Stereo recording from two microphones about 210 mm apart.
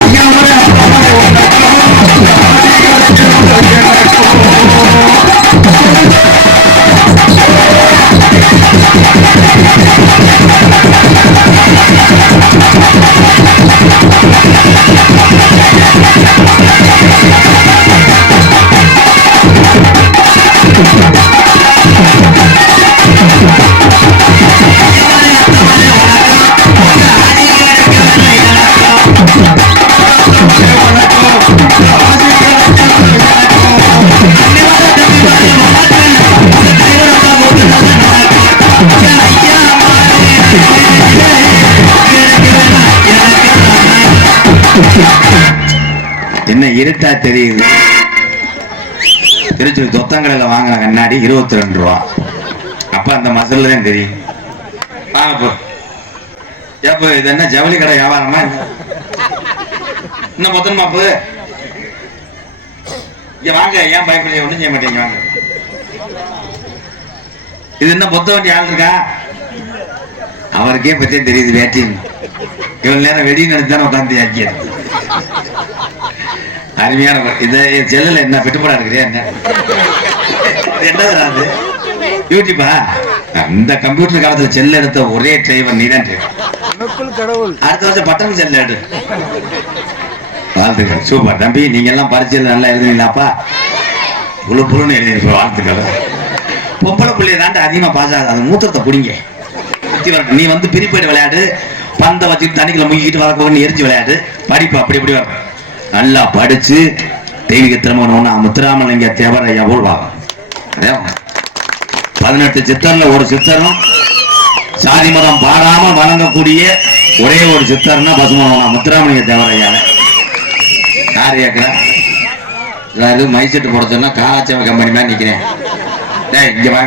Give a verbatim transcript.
என்ன இருட்டா தெரியுது? திருச்சி தொத்தங்கடையில வாங்கின கண்ணாடி இருபத்தி ரெண்டு ரூபா. அப்ப அந்த மசல்ல தான் தெரியும். ஏப்ப இது என்ன ஜவுளி கடை வியாபாரமா? இன்னும் மொத்தம் மாப்பு இங்க வாங்க. ஏன் பயப்பட ஒண்ணும் செய்ய மாட்டீங்க? வாங்க. இது என்ன பொத்த வண்டி ஆள் இருக்கா? அவருக்கே பத்தியும் தெரியுது. வேட்டின் இவ்வளவு நேரம் வெடி நடத்தான உட்காந்து ஆக்கிய அருமையான இதை செல்லுல என்ன பெட்டுப்படா இருக்கிறியா? என்ன என்னது யூடியூப்பா? இந்த கம்ப்யூட்டர் காலத்துல செல்ல எடுத்த ஒரே டிரைவர் நீதான் டிரைவர். அடுத்த வருஷம் பட்டன் செல்ல எடு. வாழ்த்துக்கள். சூப்பர் தம்பி. நீங்க எல்லாம் பரிச்சையில் நல்லா எழுதுவீங்களாப்பா? புழு புழுன்னு எழுதி. வாழ்த்துக்கள். பொம்பளை பிள்ளைய தாண்டி அதிகமா பாஸ் ஆகுது. அது மூத்தத்தை பிடிங்க. நீ வந்து பிரிப்பேடு விளையாடு. பந்தை வச்சுட்டு தண்ணிக்குள்ள முக்கிட்டு வளர்க்க எரிஞ்சு விளையாடு. படிப்பு அப்படி இப்படி வரும். நல்லா படிச்சு தெய்வீக திறமை முத்துராமலிங்க தேவர் ஐயா போல் வாங்க. பதினெட்டு சித்தர்ல ஒரு சித்தரும் சாதி மதம் பாடாமல் வணங்கக்கூடிய ஒரே ஒரு சித்தர்னா பசுமனா முத்துராமலிங்க தேவர் ஐயா. யார் கேட்கிறேன்? மைசெட்டு போட சொன்னா காலாச்சேவ கம்பெனி மாதிரி நிக்கிறேன். இங்க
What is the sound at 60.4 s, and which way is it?
A man's voice, 45° right (ahead or behind).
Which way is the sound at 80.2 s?
25° left (ahead or behind).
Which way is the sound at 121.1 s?
45° right (ahead or behind).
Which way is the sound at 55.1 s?
45° right (ahead or behind).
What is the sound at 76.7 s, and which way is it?
A man's voice, 45° right (ahead or behind).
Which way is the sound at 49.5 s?
45° right (ahead or behind).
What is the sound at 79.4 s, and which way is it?
Speech, 30° left (ahead or behind).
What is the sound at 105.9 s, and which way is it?
Speech, 45° right (ahead or behind).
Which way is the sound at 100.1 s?
45° right (ahead or behind).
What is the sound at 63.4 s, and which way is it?
A man's voice, 45° right (ahead or behind).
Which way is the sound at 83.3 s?
45° right (ahead or behind).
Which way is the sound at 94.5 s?
45° right (ahead or behind).